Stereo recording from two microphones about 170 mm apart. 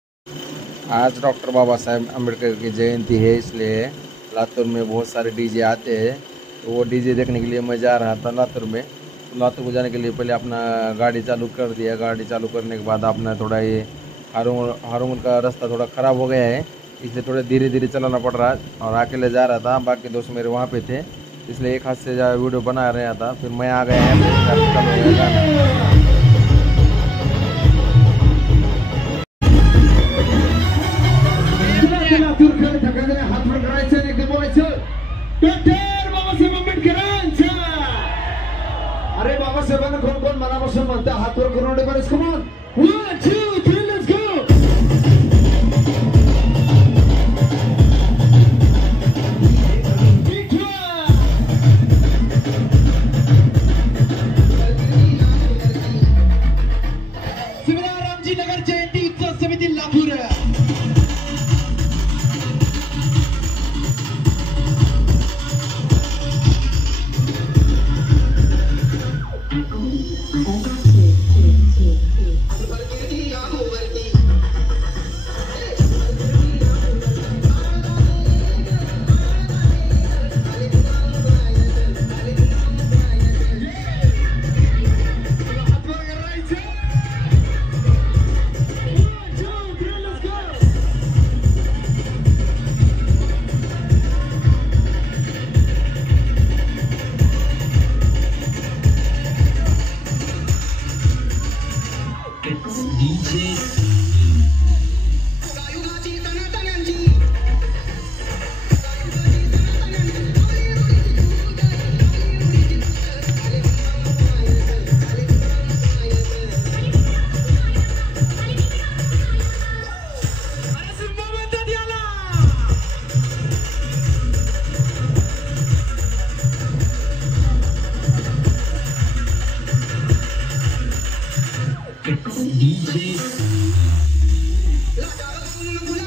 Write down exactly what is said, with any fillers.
आज डॉक्टर बाबा साहेब अम्बेडकर की जयंती है, इसलिए लातूर में बहुत सारे डीजे आते हैं। तो वो डीजे देखने के लिए मैं जा रहा था लातूर में। तो लातूर को जाने के लिए पहले अपना गाड़ी चालू कर दिया। गाड़ी चालू करने के बाद अपना थोड़ा ये हारूमल हारूमल का रास्ता थोड़ा ख़राब हो गया है, इसलिए थोड़ा धीरे धीरे चलाना पड़ रहा है। और अकेले जा रहा था, बाकी दोस्त मेरे वहाँ पे थे, इसलिए एक हाथ से ज़्यादा वीडियो बना रहा था। फिर मैं आ गया है। अरे बाबासाहेबांना कोण कोण मनापासून म्हणता हात वर करून बरेच come on one two three let's go. Shivramji नगर जयंती उत्सव समिती लातूर। D J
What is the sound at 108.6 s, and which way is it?
Music, 65° left (ahead or behind).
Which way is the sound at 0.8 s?
20° right (ahead or behind).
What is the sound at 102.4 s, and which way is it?
Music, 60° left (ahead or behind).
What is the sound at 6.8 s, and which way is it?
Speech, 5° right (ahead or behind).